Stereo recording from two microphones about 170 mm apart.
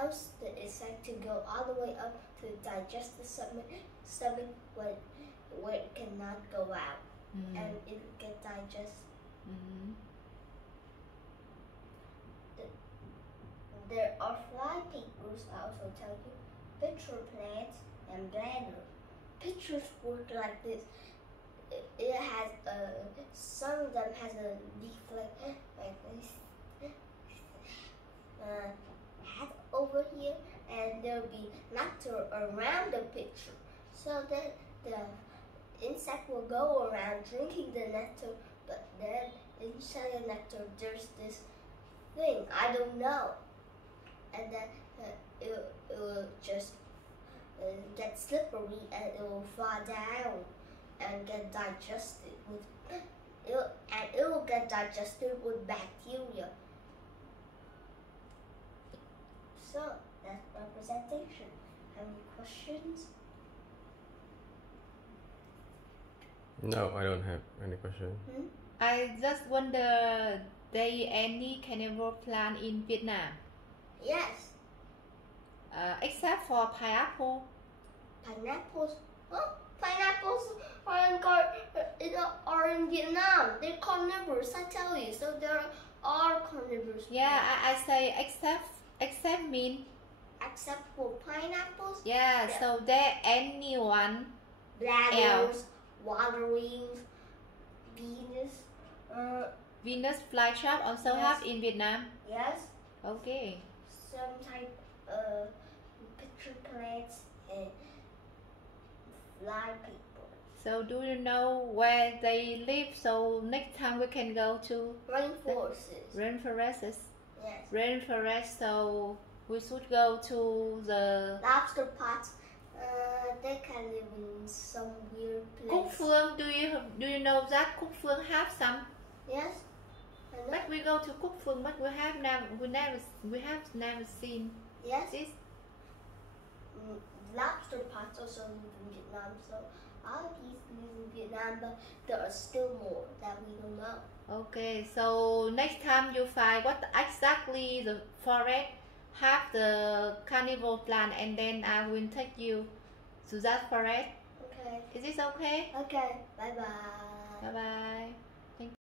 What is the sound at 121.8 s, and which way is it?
A woman's voice, 5° right (ahead or behind).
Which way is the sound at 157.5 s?
35° left (ahead or behind).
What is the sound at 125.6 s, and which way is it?
A woman's voice, 50° left (ahead or behind).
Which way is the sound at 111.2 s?
35° left (ahead or behind).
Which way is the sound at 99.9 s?
35° left (ahead or behind).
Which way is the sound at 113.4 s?
35° left (ahead or behind).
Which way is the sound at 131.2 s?
45° left (ahead or behind).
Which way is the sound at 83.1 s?
5° right (ahead or behind).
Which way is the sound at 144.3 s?
40° left (ahead or behind).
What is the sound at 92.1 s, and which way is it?
A woman's voice, 35° left (ahead or behind).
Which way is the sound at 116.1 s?
35° left (ahead or behind).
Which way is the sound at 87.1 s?
35° left (ahead or behind).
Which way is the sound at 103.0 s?
35° left (ahead or behind).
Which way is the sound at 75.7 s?
35° left (ahead or behind).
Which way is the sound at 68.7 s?
35° left (ahead or behind).